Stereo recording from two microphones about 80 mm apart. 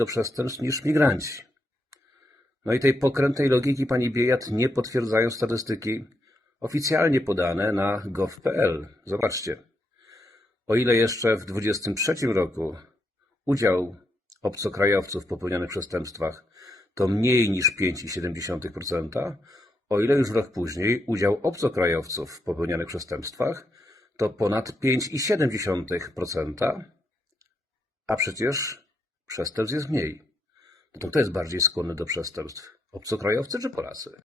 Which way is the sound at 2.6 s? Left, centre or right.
Right.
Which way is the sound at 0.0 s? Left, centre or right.
Right.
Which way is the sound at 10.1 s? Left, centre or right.
Right.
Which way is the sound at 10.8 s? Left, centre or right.
Right.